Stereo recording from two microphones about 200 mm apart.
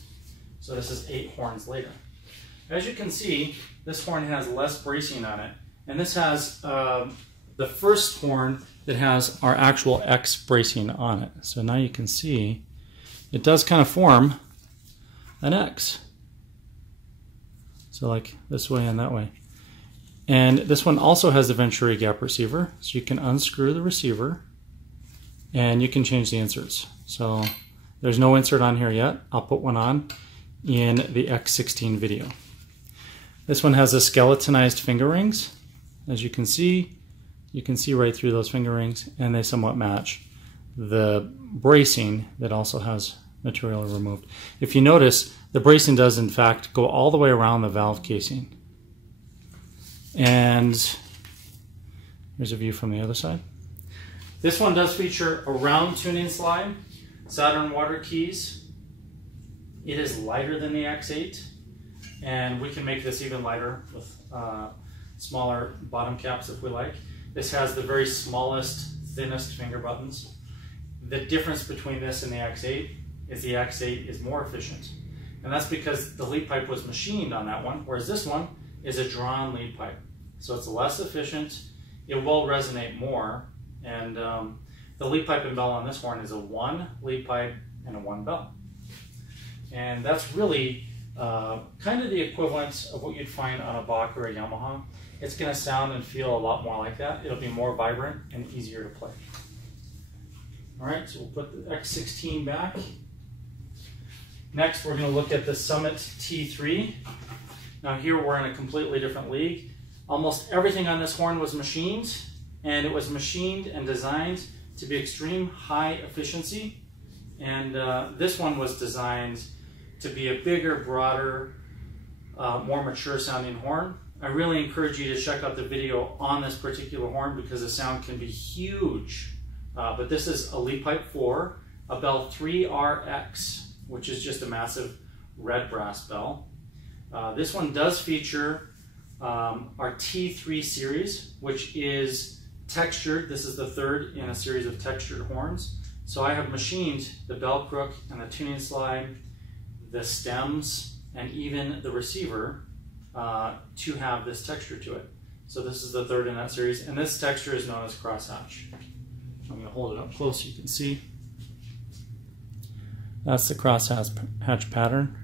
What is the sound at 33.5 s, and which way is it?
Speech, 35° right (ahead or behind).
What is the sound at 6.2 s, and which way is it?
Speech, centre (ahead or behind).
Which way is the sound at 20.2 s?
30° right (ahead or behind).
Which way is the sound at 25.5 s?
30° right (ahead or behind).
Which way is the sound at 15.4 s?
30° right (ahead or behind).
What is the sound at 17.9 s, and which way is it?
Speech, 30° right (ahead or behind).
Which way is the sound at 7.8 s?
Centre (ahead or behind).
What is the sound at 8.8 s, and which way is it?
Speech, 60° right (ahead or behind).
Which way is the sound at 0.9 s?
Centre (ahead or behind).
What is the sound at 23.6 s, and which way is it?
Speech, 30° right (ahead or behind).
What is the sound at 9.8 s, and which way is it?
Speech, 30° right (ahead or behind).